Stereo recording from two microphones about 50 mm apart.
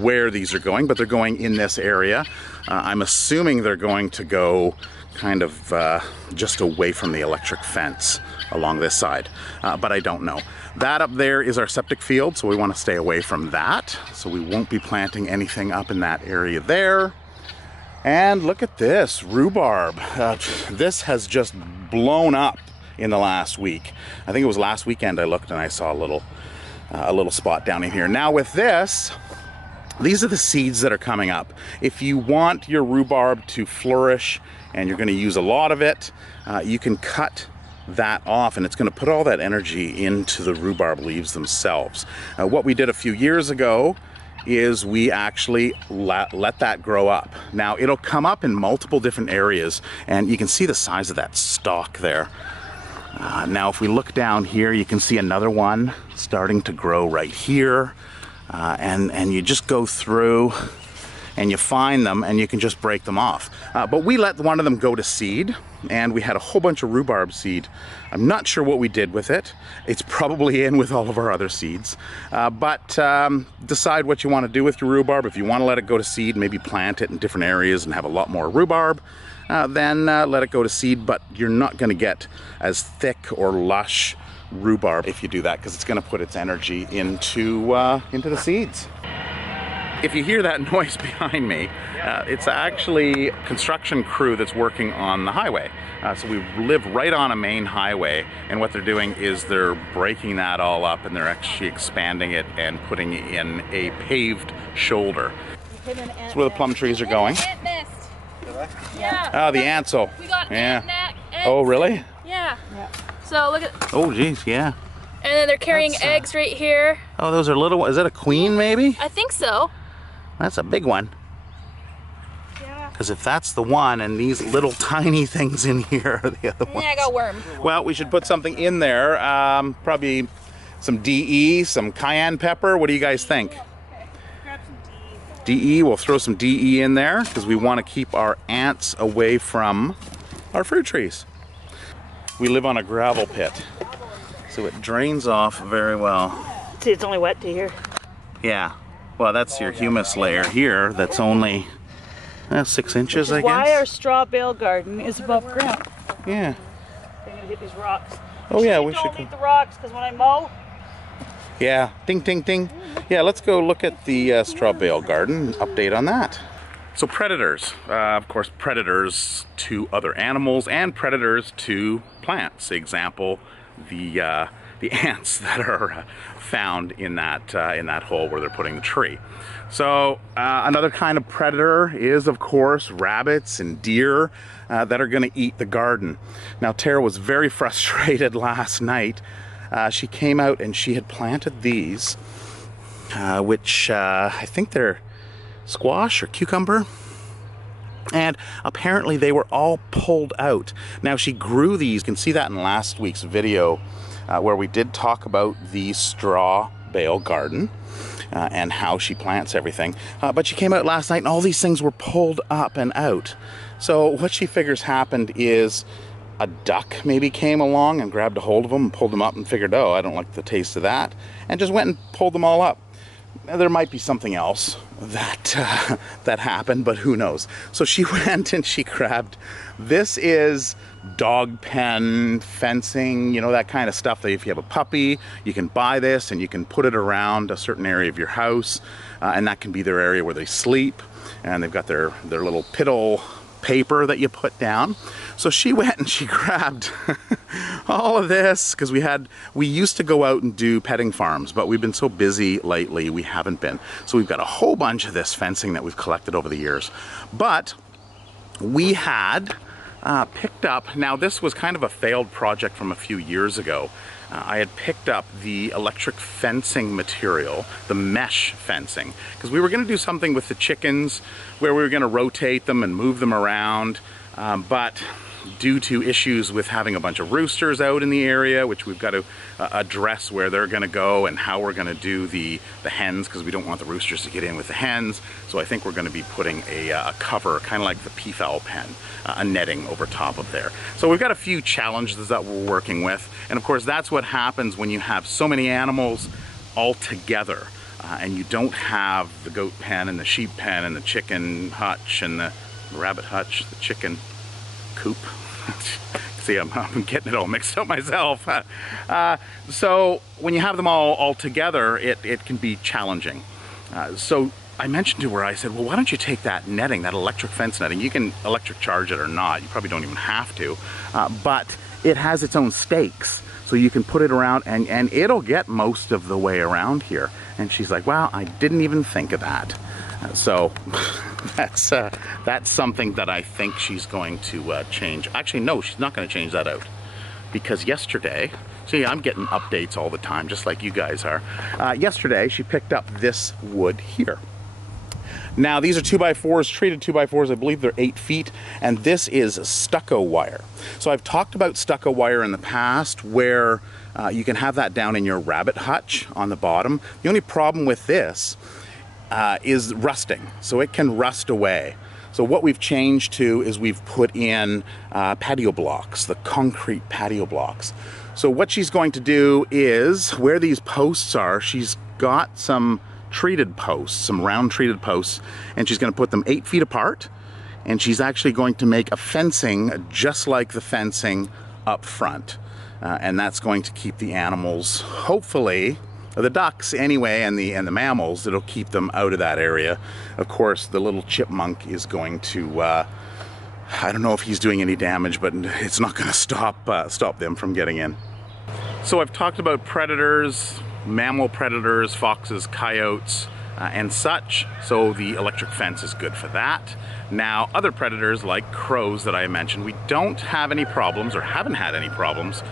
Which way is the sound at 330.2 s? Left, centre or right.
Right.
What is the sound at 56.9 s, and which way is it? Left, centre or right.
Speech, centre.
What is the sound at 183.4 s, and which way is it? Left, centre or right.
Speech, centre.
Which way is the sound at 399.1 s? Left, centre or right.
Centre.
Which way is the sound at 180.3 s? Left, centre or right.
Right.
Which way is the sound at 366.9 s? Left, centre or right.
Centre.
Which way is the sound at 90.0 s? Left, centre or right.
Centre.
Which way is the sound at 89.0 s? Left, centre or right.
Right.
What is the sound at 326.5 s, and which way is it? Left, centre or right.
Speech, right.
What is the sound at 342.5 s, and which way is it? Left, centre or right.
Speech, right.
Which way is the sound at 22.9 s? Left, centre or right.
Centre.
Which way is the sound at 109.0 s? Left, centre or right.
Centre.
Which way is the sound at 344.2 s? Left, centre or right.
Centre.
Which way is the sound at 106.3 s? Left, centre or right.
Centre.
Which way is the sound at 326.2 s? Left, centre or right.
Centre.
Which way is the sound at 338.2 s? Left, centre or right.
Centre.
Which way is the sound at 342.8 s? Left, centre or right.
Right.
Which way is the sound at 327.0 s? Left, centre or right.
Right.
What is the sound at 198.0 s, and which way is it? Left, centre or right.
Speech, centre.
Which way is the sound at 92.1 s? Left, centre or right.
Centre.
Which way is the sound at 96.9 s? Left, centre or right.
Centre.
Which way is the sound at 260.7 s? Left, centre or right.
Right.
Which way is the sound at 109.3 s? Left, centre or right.
Centre.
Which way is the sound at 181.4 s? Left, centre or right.
Right.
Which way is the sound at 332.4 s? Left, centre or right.
Right.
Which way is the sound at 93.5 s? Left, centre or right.
Centre.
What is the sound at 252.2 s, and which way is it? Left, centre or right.
Speech, centre.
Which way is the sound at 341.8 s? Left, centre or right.
Right.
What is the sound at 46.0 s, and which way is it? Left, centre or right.
Speech, centre.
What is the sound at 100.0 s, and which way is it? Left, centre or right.
Speech, centre.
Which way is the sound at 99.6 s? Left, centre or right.
Right.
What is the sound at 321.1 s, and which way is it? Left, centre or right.
Speech, right.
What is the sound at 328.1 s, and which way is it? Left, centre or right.
Speech, right.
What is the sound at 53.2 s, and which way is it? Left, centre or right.
Speech, centre.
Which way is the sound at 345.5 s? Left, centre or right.
Centre.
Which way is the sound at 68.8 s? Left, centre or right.
Centre.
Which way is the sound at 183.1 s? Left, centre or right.
Centre.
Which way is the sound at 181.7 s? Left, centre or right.
Right.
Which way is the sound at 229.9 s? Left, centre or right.
Centre.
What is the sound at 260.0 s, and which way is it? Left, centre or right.
Speech, right.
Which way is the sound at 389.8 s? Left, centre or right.
Centre.